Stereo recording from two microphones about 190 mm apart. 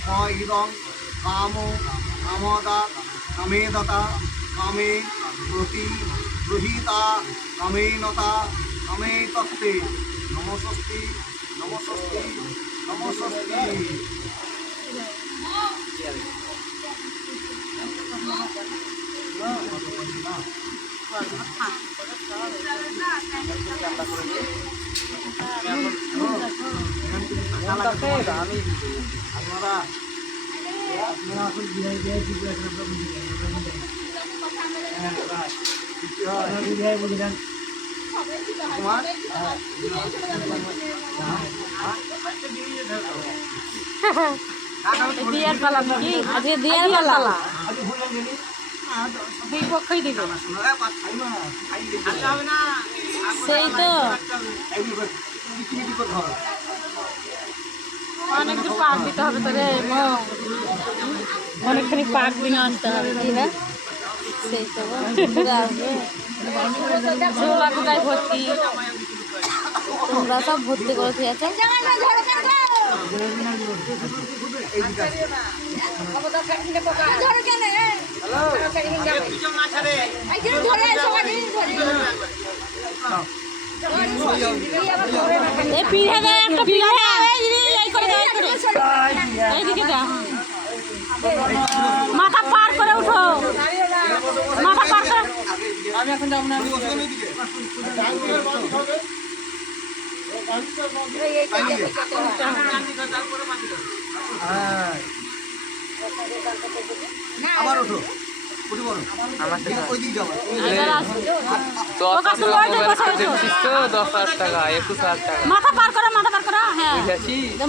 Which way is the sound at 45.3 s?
5° right (ahead or behind).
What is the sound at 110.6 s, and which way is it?
Speech, 5° right (ahead or behind).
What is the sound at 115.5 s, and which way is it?
Speech, centre (ahead or behind).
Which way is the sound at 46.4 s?
20° right (ahead or behind).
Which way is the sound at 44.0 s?
5° right (ahead or behind).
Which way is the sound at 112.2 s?
5° right (ahead or behind).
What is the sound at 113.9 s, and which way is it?
Speech, 25° left (ahead or behind).